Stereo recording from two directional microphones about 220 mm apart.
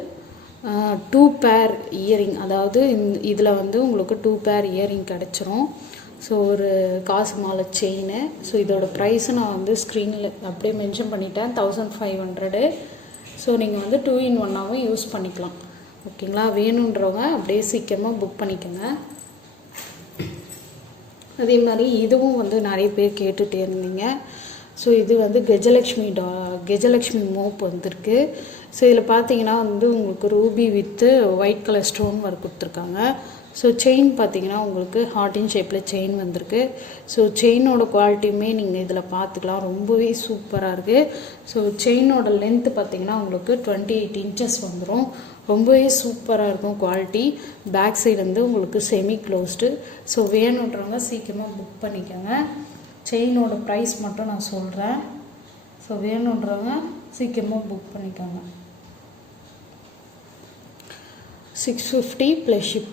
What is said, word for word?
Two பேர் earring, அதாவது இதில் வந்து உங்களுக்கு டூ பேர் இயரிங் கிடச்சிரும். ஸோ ஒரு காசு மாலை செயின். ஸோ இதோட ப்ரைஸை நான் வந்து ஸ்க்ரீனில் அப்படியே மென்ஷன் பண்ணிட்டேன், தௌசண்ட் ஃபைவ் ஹண்ட்ரடு. ஸோ நீங்கள் வந்து டூ இன் ஒன்னாகவும் யூஸ் பண்ணிக்கலாம். ஓகேங்களா? வேணுன்றவங்க அப்படியே சீக்கிரமாக புக் பண்ணிக்கோங்க. அதே மாதிரி இதுவும் வந்து நிறைய பேர் கேட்டுகிட்டே இருந்தீங்க. ஸோ இது வந்து கஜலக்ஷ்மி டா கஜலக்ஷ்மி மோப் வந்திருக்கு. ஸோ இதில் பார்த்தீங்கன்னா வந்து உங்களுக்கு Ruby with white colour stone work கொடுத்துருக்காங்க. ஸோ செயின் பார்த்தீங்கன்னா உங்களுக்கு ஹார்டின் ஷேப்பில் செயின் வந்திருக்கு. ஸோ செயினோட குவாலிட்டியுமே நீங்கள் இதில் பார்த்துக்கலாம், ரொம்பவே சூப்பராக இருக்குது. ஸோ செயினோட லென்த்து பார்த்தீங்கன்னா உங்களுக்கு டுவெண்ட்டி எயிட் இன்ச்சஸ் வந்துடும். ரொம்பவே சூப்பராக இருக்கும் குவாலிட்டி. பேக் சைடு வந்து உங்களுக்கு செமி க்ளோஸ்டு. ஸோ வேணுன்றவங்க சீக்கிரமாக புக் பண்ணிக்கோங்க. செயினோட ப்ரைஸ் மட்டும் நான் சொல்கிறேன். ஸோ வேணுன்றவங்க சீக்கிரமாக புக் பண்ணிக்கோங்க. Six fifty plus ship.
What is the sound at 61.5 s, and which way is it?
A woman's voice, 35° left (ahead or behind).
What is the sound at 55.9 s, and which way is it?
A woman's voice, 30° left (ahead or behind).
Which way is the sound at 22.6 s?
40° left (ahead or behind).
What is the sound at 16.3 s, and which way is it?
A woman's voice, 45° left (ahead or behind).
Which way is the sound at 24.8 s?
30° left (ahead or behind).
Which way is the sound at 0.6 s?
40° left (ahead or behind).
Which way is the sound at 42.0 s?
50° left (ahead or behind).